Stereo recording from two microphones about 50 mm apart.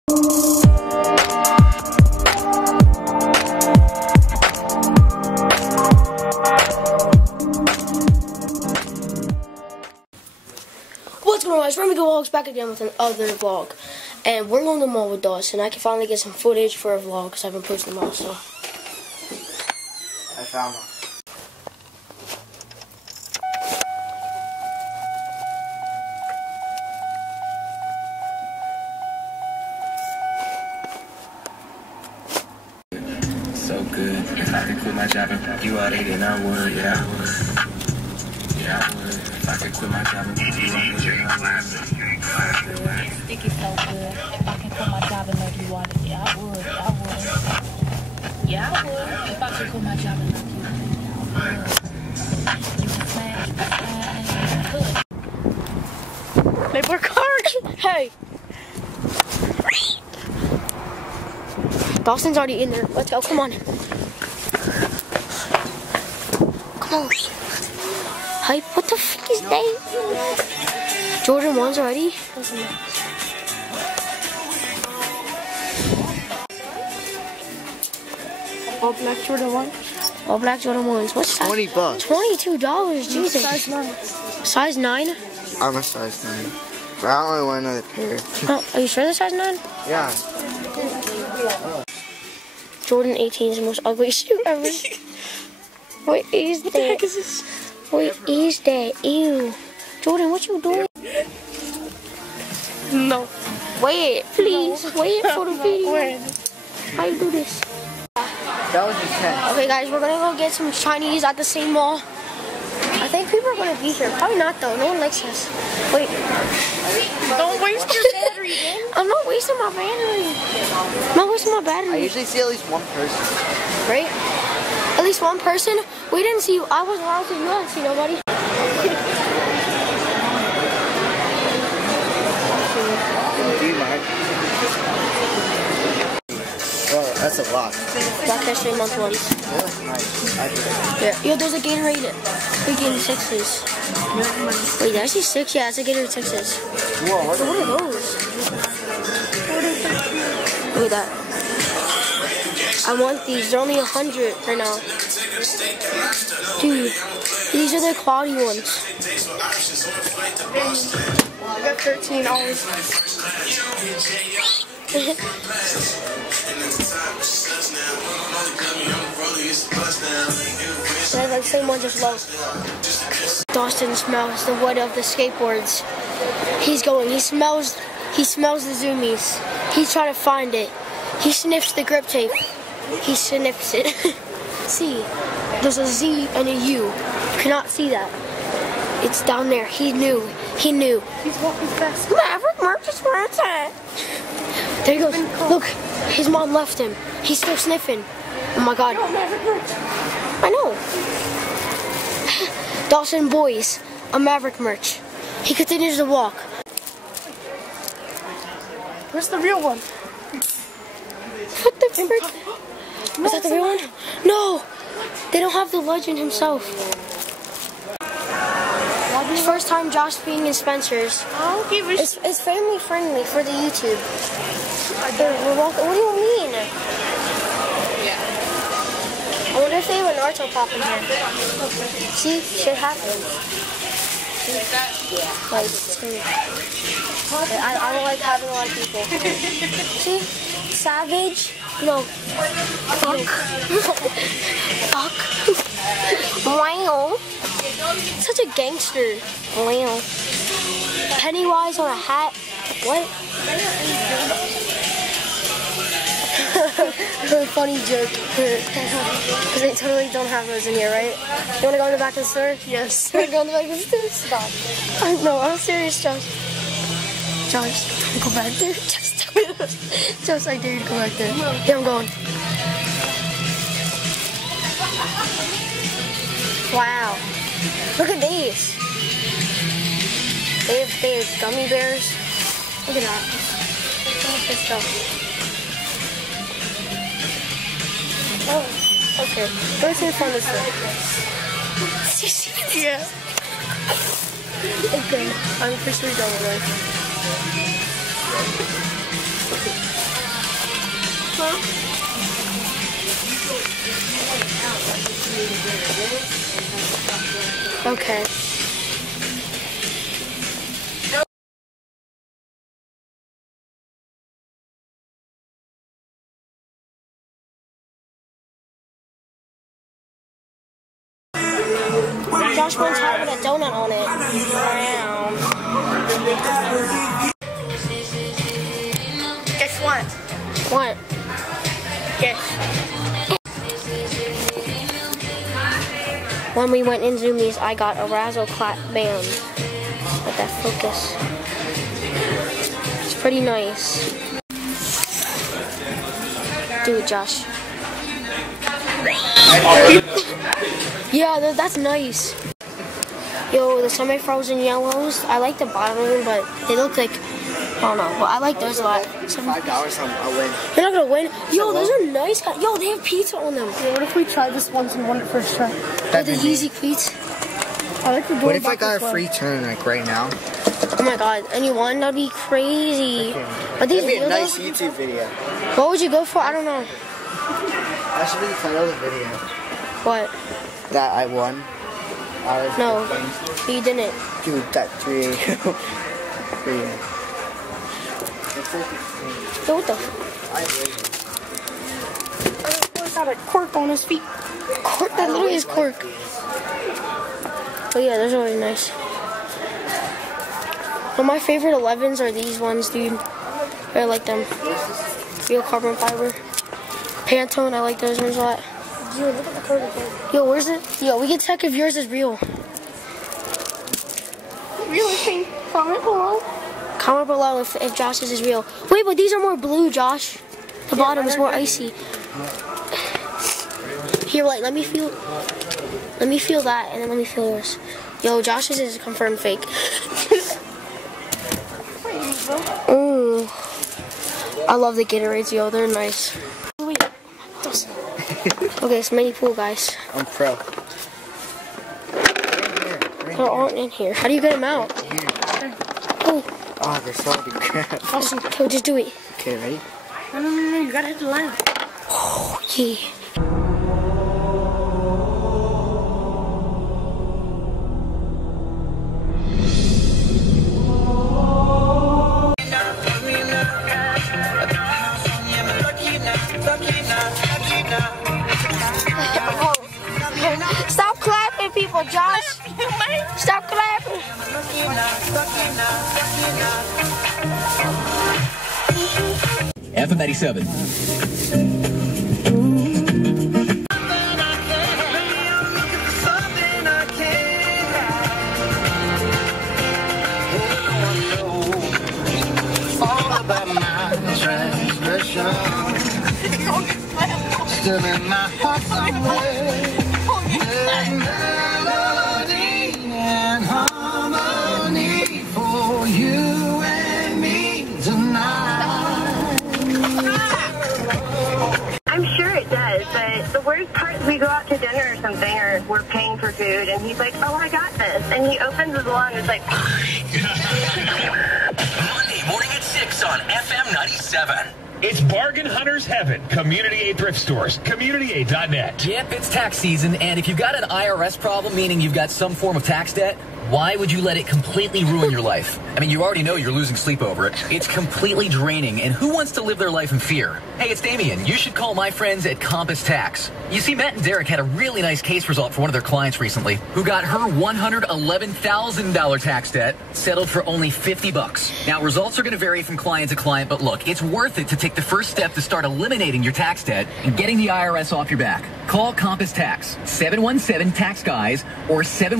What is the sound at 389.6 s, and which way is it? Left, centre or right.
Speech, centre.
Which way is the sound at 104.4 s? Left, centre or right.
Centre.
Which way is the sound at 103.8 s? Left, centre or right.
Centre.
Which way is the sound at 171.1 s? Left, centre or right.
Right.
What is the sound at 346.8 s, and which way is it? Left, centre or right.
Speech, centre.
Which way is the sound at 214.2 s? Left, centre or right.
Centre.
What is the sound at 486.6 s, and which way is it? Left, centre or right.
Music, right.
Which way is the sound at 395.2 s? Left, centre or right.
Centre.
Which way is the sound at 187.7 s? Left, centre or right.
Right.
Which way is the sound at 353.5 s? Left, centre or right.
Centre.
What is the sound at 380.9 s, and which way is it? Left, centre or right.
Speech, right.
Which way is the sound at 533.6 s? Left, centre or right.
Centre.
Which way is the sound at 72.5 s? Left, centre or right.
Centre.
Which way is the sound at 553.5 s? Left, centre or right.
Centre.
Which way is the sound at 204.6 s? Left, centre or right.
Centre.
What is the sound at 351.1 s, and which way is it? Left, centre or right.
Speech, centre.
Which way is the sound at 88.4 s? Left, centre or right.
Centre.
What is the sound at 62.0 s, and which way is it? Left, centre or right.
Speech, centre.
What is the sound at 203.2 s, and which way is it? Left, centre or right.
Speech, centre.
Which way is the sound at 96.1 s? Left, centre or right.
Centre.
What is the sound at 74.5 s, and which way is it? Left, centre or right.
Music, right.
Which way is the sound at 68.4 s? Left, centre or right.
Right.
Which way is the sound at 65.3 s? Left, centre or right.
Centre.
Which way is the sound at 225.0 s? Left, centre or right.
Centre.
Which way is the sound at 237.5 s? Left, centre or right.
Centre.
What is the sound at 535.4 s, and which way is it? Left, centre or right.
Speech, right.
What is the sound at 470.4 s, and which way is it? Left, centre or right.
Music, centre.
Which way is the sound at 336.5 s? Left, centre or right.
Centre.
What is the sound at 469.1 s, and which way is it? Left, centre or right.
Music, centre.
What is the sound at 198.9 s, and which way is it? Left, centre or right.
Speech, right.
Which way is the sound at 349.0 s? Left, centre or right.
Centre.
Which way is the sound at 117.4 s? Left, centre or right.
Centre.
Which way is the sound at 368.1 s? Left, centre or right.
Left.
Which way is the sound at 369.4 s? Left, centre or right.
Left.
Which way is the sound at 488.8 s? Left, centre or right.
Right.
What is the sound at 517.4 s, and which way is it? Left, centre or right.
Speech, right.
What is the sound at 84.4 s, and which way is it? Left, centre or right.
Speech, centre.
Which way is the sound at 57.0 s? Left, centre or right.
Centre.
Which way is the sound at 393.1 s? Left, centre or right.
Right.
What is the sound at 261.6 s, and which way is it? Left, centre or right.
Speech, right.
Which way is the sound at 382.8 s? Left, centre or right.
Centre.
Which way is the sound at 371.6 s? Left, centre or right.
Centre.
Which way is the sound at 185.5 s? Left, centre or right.
Centre.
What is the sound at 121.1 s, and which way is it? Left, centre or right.
Speech, right.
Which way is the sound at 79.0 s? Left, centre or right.
Right.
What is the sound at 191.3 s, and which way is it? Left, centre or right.
Speech, right.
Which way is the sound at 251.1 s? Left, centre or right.
Right.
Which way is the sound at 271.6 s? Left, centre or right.
Right.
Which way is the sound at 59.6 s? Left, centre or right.
Centre.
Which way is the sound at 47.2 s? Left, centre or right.
Right.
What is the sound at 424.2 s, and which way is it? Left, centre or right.
Speech, right.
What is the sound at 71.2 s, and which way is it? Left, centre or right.
Speech, centre.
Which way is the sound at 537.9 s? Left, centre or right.
Right.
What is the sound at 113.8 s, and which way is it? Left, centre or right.
A woman's voice, centre.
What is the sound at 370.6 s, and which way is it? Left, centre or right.
Speech, centre.